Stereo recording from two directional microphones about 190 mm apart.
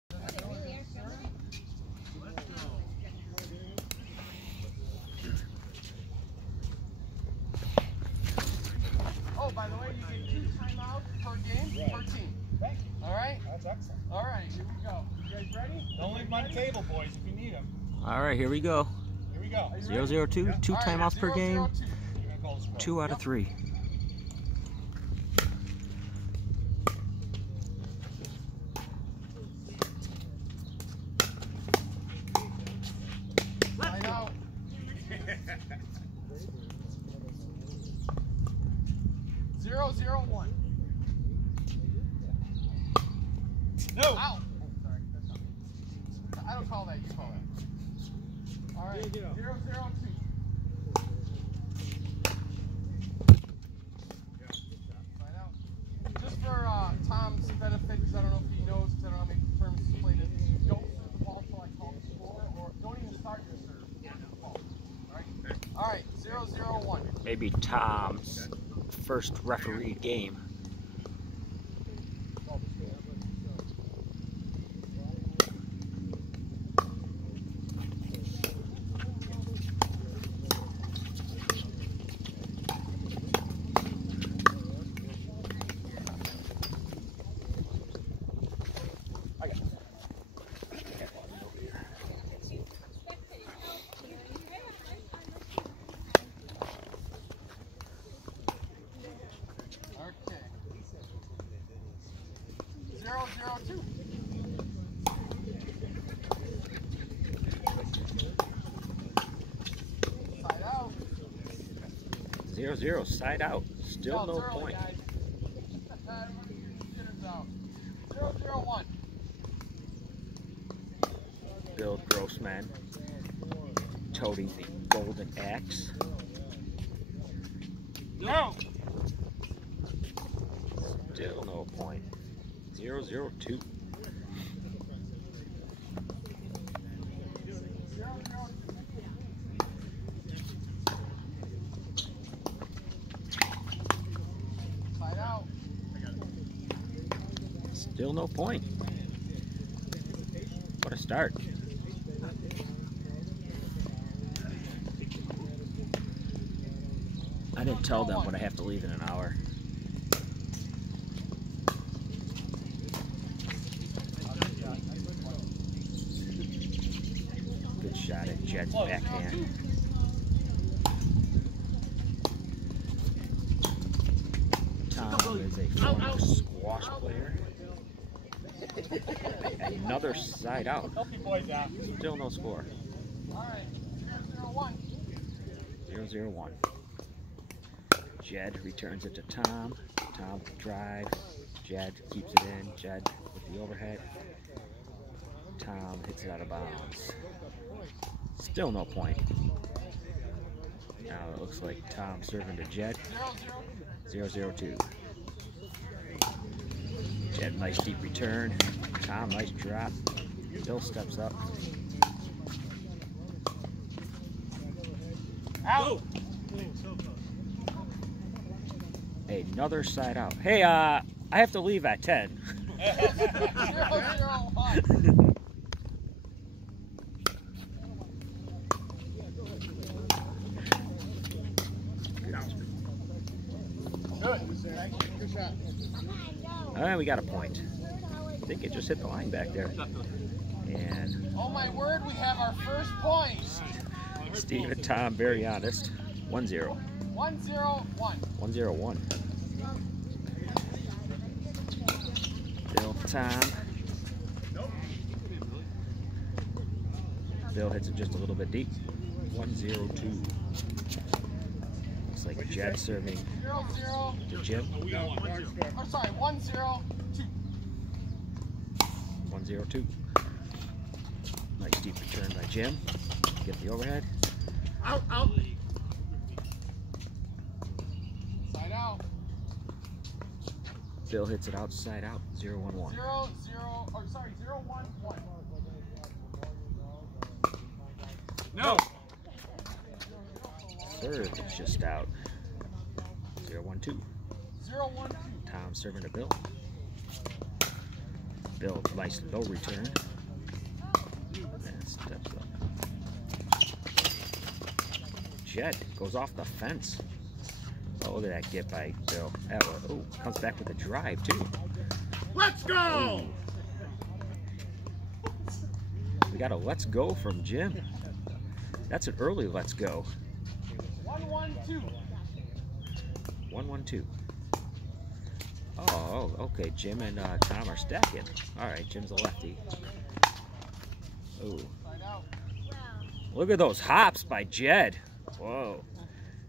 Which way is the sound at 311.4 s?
15° right (ahead or behind).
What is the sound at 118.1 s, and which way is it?
Speech, 25° left (ahead or behind).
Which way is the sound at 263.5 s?
20° left (ahead or behind).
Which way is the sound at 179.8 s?
5° right (ahead or behind).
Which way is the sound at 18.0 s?
Centre (ahead or behind).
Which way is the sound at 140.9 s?
30° right (ahead or behind).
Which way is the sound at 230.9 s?
25° right (ahead or behind).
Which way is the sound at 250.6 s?
25° left (ahead or behind).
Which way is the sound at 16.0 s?
40° right (ahead or behind).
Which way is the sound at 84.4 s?
5° left (ahead or behind).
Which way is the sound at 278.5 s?
30° left (ahead or behind).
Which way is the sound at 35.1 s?
10° left (ahead or behind).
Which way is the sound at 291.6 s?
5° right (ahead or behind).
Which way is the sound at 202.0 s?
5° right (ahead or behind).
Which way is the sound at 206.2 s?
30° right (ahead or behind).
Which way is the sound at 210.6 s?
10° right (ahead or behind).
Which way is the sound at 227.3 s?
25° right (ahead or behind).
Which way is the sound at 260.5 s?
30° right (ahead or behind).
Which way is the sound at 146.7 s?
15° left (ahead or behind).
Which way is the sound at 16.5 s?
35° right (ahead or behind).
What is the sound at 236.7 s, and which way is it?
Speech, 5° right (ahead or behind).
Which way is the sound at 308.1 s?
5° right (ahead or behind).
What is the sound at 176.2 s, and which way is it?
Speech, 5° right (ahead or behind).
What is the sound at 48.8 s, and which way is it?
Speech, 15° left (ahead or behind).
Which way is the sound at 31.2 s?
25° right (ahead or behind).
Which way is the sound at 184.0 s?
40° left (ahead or behind).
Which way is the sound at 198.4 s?
10° right (ahead or behind).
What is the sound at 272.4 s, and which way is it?
Speech, 5° right (ahead or behind).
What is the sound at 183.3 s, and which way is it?
Speech, 25° left (ahead or behind).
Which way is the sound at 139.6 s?
20° left (ahead or behind).